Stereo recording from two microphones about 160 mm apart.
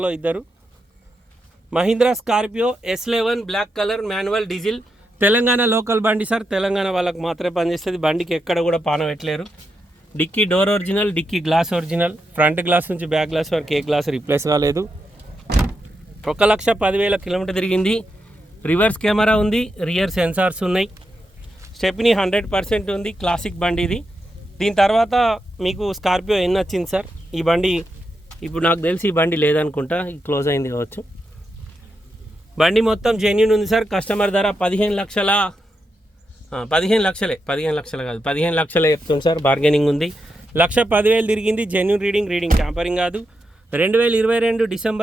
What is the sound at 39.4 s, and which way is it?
Speech, 5° left (ahead or behind).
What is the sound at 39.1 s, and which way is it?
Speech, 30° left (ahead or behind).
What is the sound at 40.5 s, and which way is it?
A man's voice, 10° right (ahead or behind).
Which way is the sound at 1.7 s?
5° right (ahead or behind).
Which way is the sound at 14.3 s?
20° right (ahead or behind).